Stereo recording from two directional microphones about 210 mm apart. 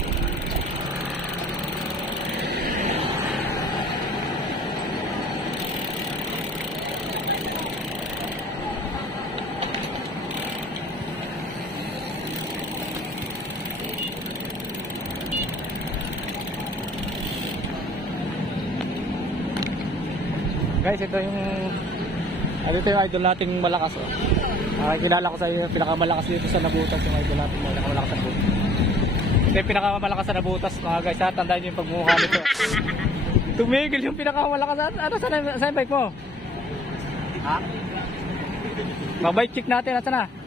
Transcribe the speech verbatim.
Guys, ito yung ah, dito yung idol nating malakas, oh. Ah, kilala ko sa iyo yung pinakamalakas dito sa Nabutas, yung idol nating pinakamalakas sa Nabutas. Ito yung pinakamalakas sa Nabutas, mga guys, ha, tandaan niyo yung pagmumukha nito. Tumigil yung pinakamalakas. Ano, saan, saan bike mo? Ha? Mag-bike check natin, at sana?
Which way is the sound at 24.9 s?
15° right (ahead or behind).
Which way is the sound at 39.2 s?
Centre (ahead or behind).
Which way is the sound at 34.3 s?
10° left (ahead or behind).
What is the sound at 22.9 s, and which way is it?
Speech, 20° right (ahead or behind).